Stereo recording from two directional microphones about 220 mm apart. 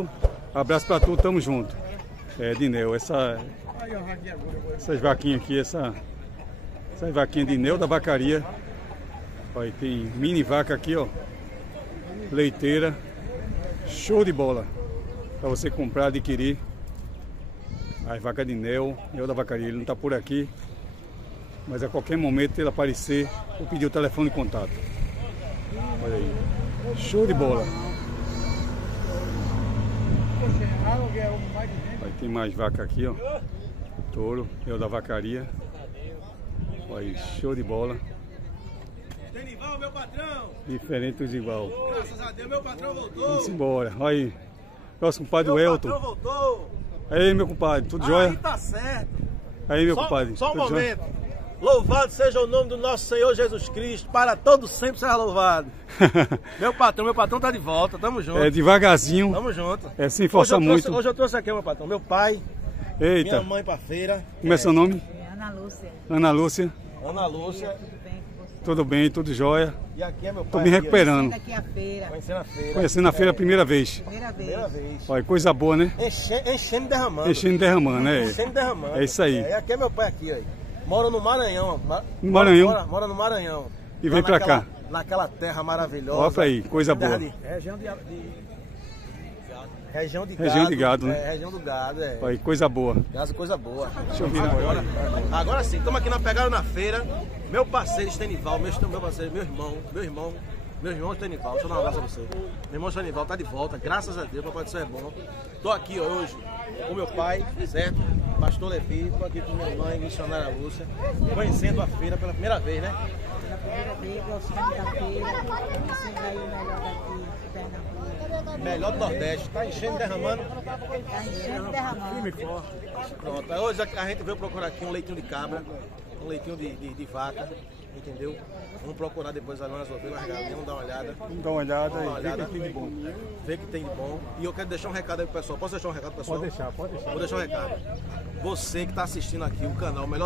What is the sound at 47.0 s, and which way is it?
A man's voice, centre (ahead or behind).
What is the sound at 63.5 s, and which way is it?
A man's voice, 35° left (ahead or behind).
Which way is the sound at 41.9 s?
55° left (ahead or behind).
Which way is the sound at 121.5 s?
15° left (ahead or behind).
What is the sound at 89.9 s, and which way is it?
Speech, 15° left (ahead or behind).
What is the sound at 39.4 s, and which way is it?
Speech, 55° left (ahead or behind).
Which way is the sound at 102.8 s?
5° left (ahead or behind).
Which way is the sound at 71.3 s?
20° right (ahead or behind).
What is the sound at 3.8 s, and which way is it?
Speech, 50° left (ahead or behind).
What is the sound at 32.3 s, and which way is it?
Speech, centre (ahead or behind).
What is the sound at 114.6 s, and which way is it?
Speech, 15° left (ahead or behind).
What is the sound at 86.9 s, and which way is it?
Speech, 10° left (ahead or behind).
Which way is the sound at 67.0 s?
30° left (ahead or behind).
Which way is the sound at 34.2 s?
Centre (ahead or behind).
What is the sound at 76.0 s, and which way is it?
Speech, 15° left (ahead or behind).